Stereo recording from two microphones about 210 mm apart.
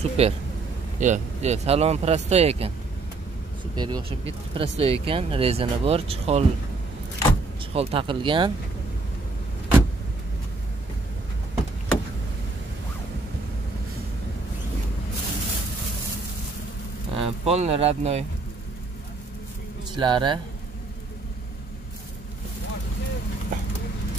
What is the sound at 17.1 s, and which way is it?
Speech, 30° right (ahead or behind).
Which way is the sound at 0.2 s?
30° right (ahead or behind).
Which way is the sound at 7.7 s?
30° right (ahead or behind).